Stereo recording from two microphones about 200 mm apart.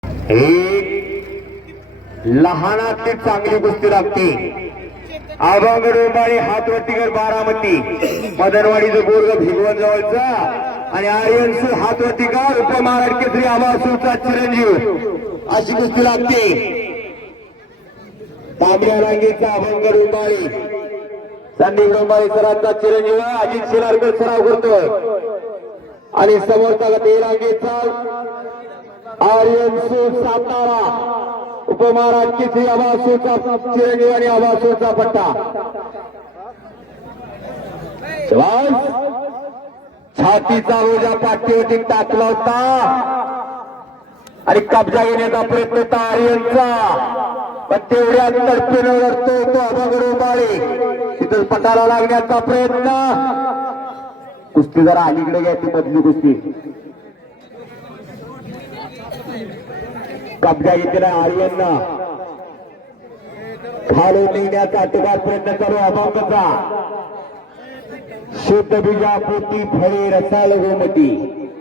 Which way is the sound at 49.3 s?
20° left (ahead or behind).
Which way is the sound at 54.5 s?
15° left (ahead or behind).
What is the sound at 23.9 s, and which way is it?
A man's voice, 10° right (ahead or behind).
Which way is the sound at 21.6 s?
30° left (ahead or behind).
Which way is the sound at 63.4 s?
55° left (ahead or behind).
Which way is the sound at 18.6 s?
35° left (ahead or behind).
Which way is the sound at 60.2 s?
35° left (ahead or behind).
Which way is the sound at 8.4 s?
10° left (ahead or behind).